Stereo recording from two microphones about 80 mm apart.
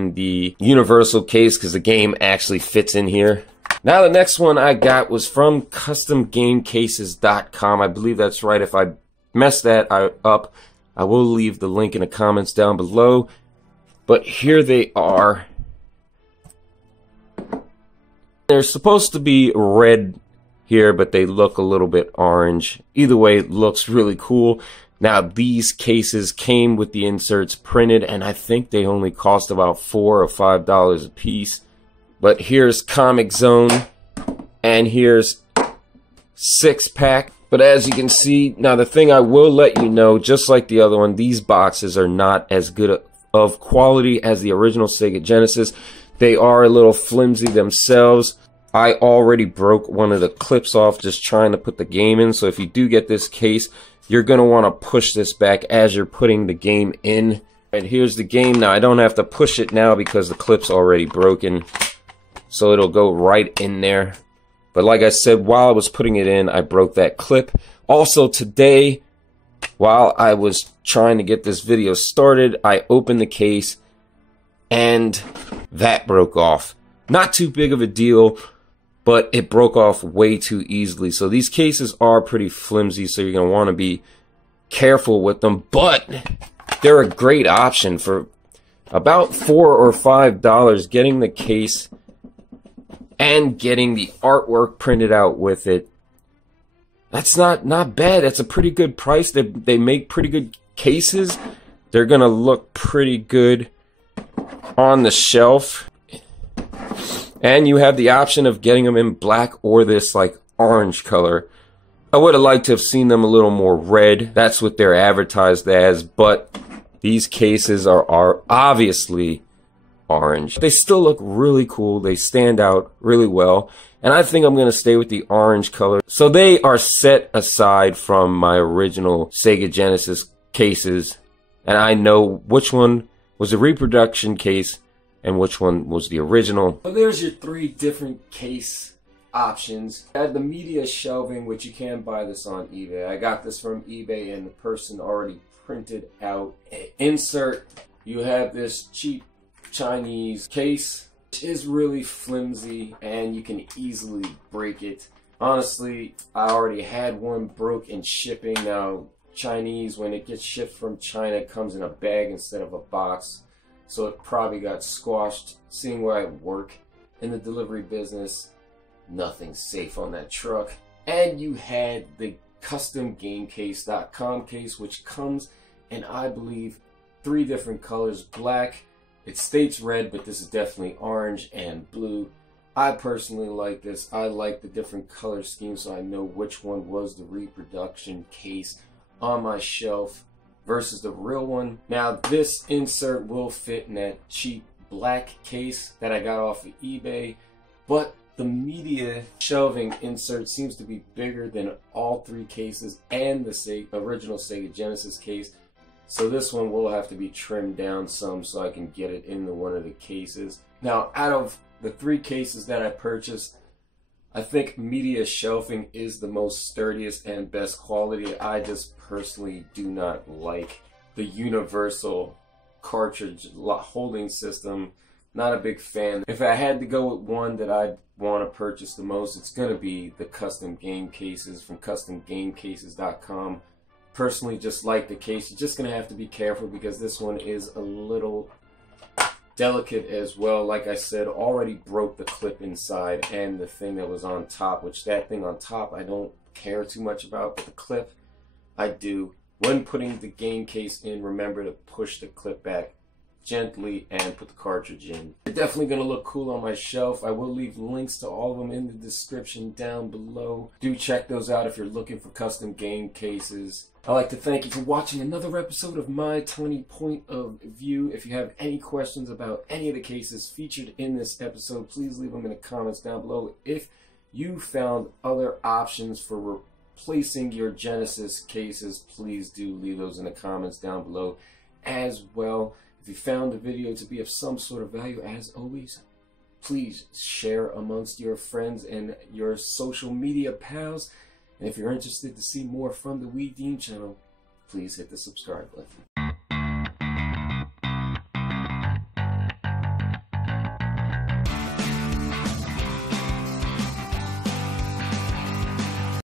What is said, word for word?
the universal case because the game actually fits in here. Now the next one I got was from custom game cases dot com. I believe that's right. If I mess that up, I will leave the link in the comments down below. But here they are. They're supposed to be red here, but they look a little bit orange. Either way, it looks really cool. Now these cases came with the inserts printed, and I think they only cost about four or five dollars a piece. But here's Comix Zone, and here's six pack. But as you can see, now the thing I will let you know, just like the other one, these boxes are not as good of quality as the original Sega Genesis. They are a little flimsy themselves. I already broke one of the clips off just trying to put the game in. So if you do get this case, you're going to want to push this back as you're putting the game in. And here's the game. Now I don't have to push it now because the clip's already broken. So it'll go right in there. But like I said, while I was putting it in, I broke that clip. Also today, while I was trying to get this video started, I opened the case and that broke off. Not too big of a deal, but it broke off way too easily. So these cases are pretty flimsy, so you're going to want to be careful with them. But they're a great option for about four or five dollars. Getting the case and getting the artwork printed out with it, that's not not bad. That's a pretty good price. They, they make pretty good cases. They're gonna look pretty good on the shelf, and you have the option of getting them in black or this like orange color. I would have liked to have seen them a little more red. That's what they're advertised as, but these cases are, are obviously orange. They still look really cool. They stand out really well, and I think I'm going to stay with the orange color. So they are set aside from my original Sega Genesis cases, and I know which one was a reproduction case and which one was the original. So there's your three different case options. I had the media shelving, which you can buy this on eBay. I got this from eBay, and the person already printed out an insert. You have this cheap Chinese case, which is really flimsy and you can easily break it. Honestly, I already had one broke in shipping. Now Chinese, when it gets shipped from China, it comes in a bag instead of a box, so it probably got squashed. Seeing where I work in the delivery business, nothing's safe on that truck. And you had the custom game case dot com case, which comes in, I believe, three different colors. Black, it states red, but this is definitely orange and blue. I personally like this. I like the different color schemes, so I know which one was the reproduction case on my shelf versus the real one. Now, this insert will fit in that cheap black case that I got off of eBay, but the media shelving insert seems to be bigger than all three cases and the Sega, original Sega Genesis case. So this one will have to be trimmed down some so I can get it into one of the cases. Now, out of the three cases that I purchased, I think media shelving is the most sturdiest and best quality. I just personally do not like the universal cartridge holding system. Not a big fan. If I had to go with one that I'd want to purchase the most, it's going to be the custom game cases from custom game cases dot com. Personally, just like the case, you're just going to have to be careful because this one is a little delicate as well. Like I said, already broke the clip inside and the thing that was on top, which that thing on top I don't care too much about, but the clip I do. When putting the game case in, remember to push the clip back gently and put the cartridge in. They're definitely going to look cool on my shelf. I will leave links to all of them in the description down below. Do check those out if you're looking for custom game cases. I'd like to thank you for watching another episode of My Tiny Point of View. If you have any questions about any of the cases featured in this episode, please leave them in the comments down below. If you found other options for replacing your Genesis cases, please do leave those in the comments down below as well. If you found the video to be of some sort of value, as always, please share amongst your friends and your social media pals. And if you're interested to see more from the WeDeem channel, please hit the subscribe button.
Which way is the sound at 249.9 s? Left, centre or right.
Right.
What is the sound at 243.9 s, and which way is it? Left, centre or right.
Speech, centre.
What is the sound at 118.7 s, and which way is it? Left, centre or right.
Speech, centre.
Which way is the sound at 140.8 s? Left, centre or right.
Right.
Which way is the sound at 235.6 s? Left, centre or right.
Right.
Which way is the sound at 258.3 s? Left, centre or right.
Right.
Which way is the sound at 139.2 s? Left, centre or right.
Right.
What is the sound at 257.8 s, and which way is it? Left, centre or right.
Speech, centre.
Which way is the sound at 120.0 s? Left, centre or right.
Left.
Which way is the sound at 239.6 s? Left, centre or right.
Centre.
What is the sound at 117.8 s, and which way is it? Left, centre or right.
Speech, centre.